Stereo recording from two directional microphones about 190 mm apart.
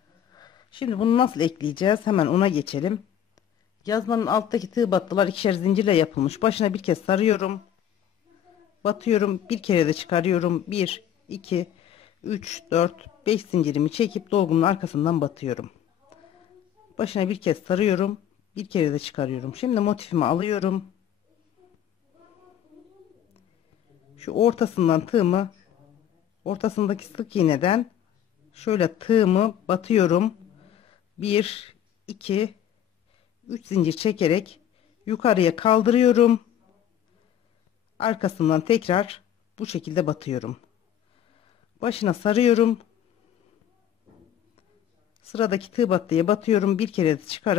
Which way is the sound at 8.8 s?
35° left (ahead or behind).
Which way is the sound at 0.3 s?
20° left (ahead or behind).